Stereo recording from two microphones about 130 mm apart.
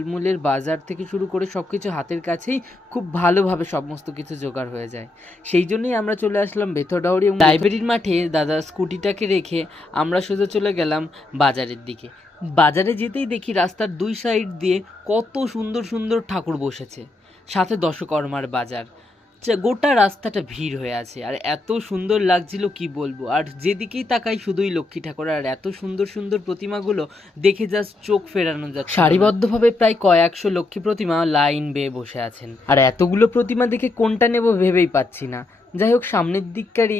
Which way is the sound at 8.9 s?
60° right (ahead or behind).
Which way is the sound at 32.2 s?
15° left (ahead or behind).